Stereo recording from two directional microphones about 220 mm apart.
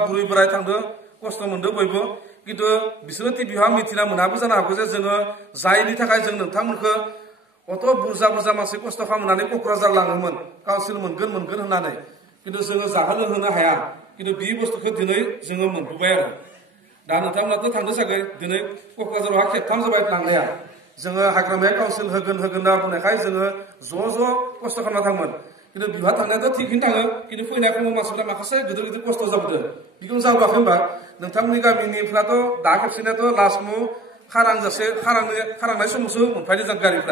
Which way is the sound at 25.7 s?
20° right (ahead or behind).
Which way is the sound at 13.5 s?
35° right (ahead or behind).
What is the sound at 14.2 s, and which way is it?
A man's voice, 50° right (ahead or behind).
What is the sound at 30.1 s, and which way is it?
A man's voice, 20° right (ahead or behind).